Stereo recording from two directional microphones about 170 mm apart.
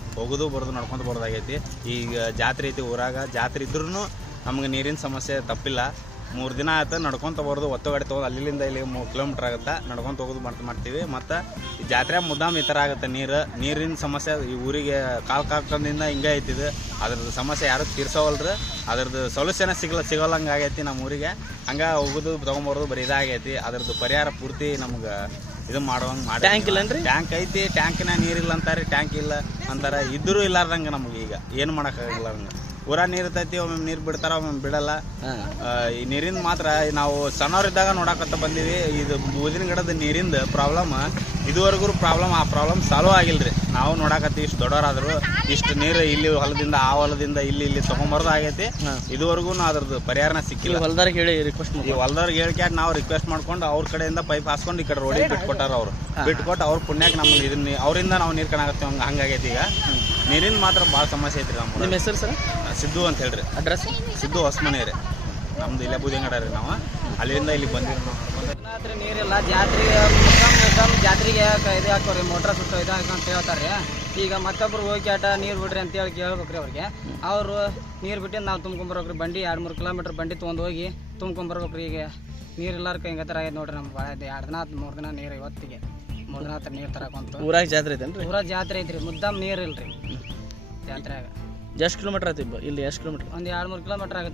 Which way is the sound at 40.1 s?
5° left (ahead or behind).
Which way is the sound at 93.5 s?
5° left (ahead or behind).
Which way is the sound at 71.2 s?
25° left (ahead or behind).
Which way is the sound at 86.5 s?
5° left (ahead or behind).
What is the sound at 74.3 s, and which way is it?
Speech, centre (ahead or behind).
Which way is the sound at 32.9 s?
5° left (ahead or behind).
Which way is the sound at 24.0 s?
10° left (ahead or behind).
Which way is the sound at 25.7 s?
5° left (ahead or behind).